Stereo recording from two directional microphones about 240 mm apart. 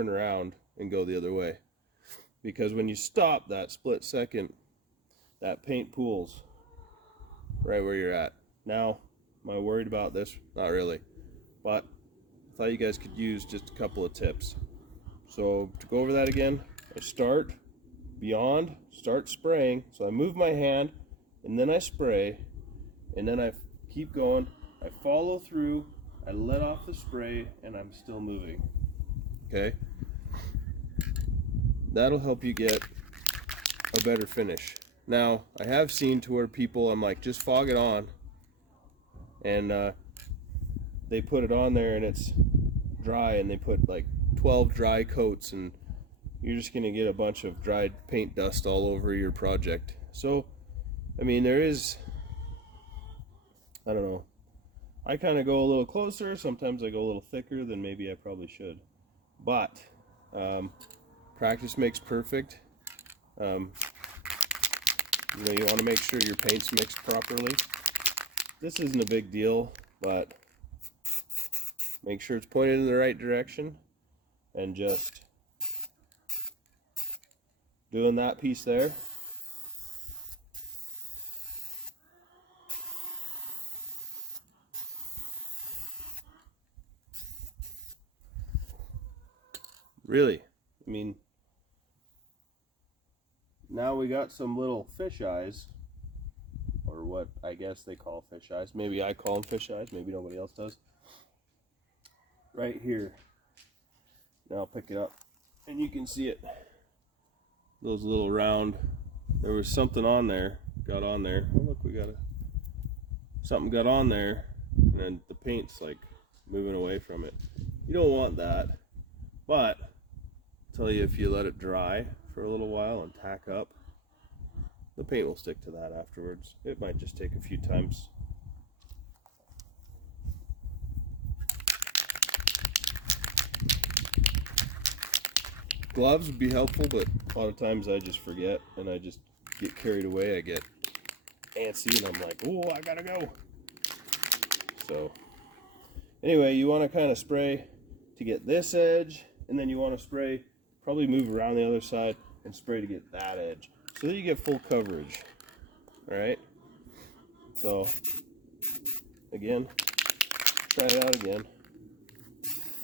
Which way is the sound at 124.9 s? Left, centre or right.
Right.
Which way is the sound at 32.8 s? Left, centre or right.
Centre.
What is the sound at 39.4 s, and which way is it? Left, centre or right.
Speech, right.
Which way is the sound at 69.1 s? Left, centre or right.
Right.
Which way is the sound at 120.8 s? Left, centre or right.
Right.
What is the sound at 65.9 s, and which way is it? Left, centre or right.
Speech, centre.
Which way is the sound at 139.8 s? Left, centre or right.
Right.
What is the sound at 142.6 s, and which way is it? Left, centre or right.
Speech, right.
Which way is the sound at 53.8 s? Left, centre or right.
Right.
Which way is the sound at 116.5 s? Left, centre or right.
Right.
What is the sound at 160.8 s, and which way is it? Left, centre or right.
Speech, centre.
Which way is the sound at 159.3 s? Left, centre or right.
Right.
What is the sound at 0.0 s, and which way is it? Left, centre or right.
Speech, right.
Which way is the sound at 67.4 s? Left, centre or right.
Centre.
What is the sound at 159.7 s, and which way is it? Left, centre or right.
Crumpling, centre.